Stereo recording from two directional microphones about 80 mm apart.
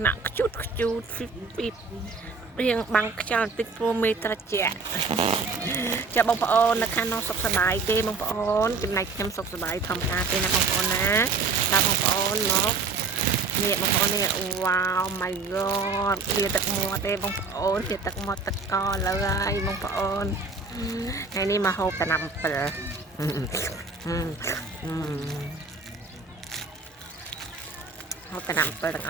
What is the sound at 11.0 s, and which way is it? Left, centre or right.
Speech, left.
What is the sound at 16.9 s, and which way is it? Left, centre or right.
Speech, left.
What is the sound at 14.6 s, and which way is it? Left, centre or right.
Speech, left.